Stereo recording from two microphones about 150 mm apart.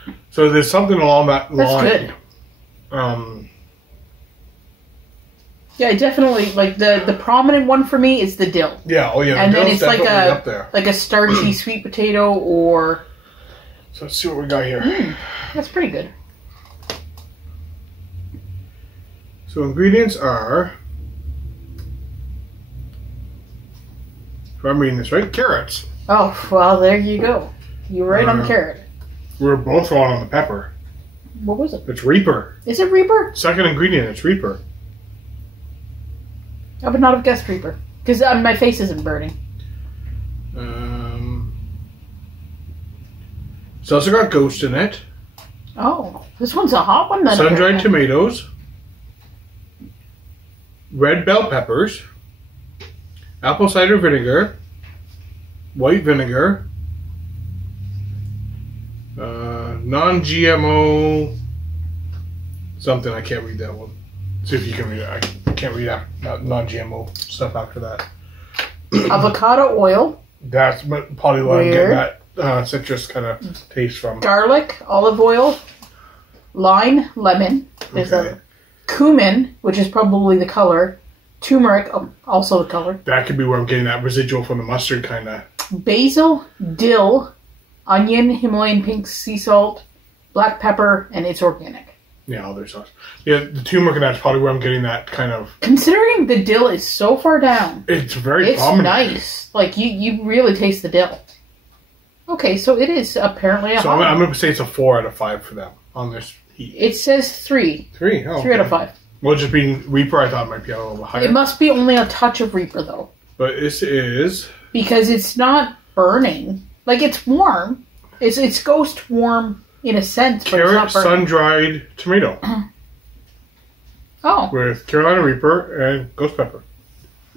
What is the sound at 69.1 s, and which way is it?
Speech, 20° right (ahead or behind).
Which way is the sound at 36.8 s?
20° right (ahead or behind).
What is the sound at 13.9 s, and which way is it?
Speech, centre (ahead or behind).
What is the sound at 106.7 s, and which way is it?
Speech, 15° right (ahead or behind).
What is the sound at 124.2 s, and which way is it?
Speech, 15° right (ahead or behind).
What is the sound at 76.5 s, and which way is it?
Speech, 20° right (ahead or behind).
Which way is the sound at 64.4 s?
Centre (ahead or behind).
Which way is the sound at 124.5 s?
5° left (ahead or behind).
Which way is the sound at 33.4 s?
Centre (ahead or behind).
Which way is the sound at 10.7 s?
15° right (ahead or behind).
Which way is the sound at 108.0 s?
5° left (ahead or behind).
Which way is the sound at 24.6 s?
5° left (ahead or behind).